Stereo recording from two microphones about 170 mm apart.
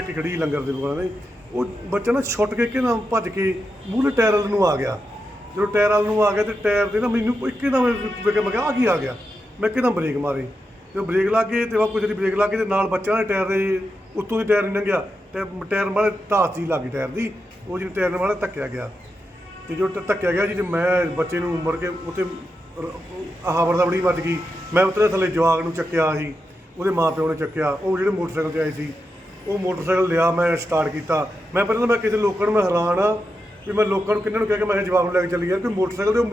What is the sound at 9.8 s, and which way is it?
A man's voice, 15° right (ahead or behind).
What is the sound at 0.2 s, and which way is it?
A man's voice, 15° right (ahead or behind).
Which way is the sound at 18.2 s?
10° right (ahead or behind).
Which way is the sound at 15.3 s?
Centre (ahead or behind).